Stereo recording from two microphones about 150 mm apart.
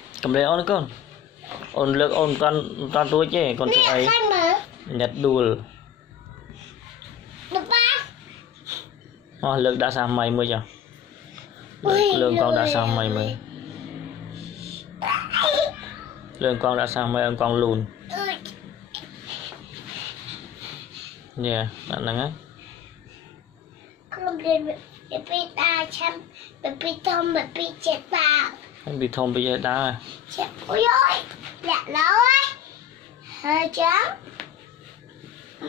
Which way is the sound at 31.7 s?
20° right (ahead or behind).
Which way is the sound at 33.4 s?
20° right (ahead or behind).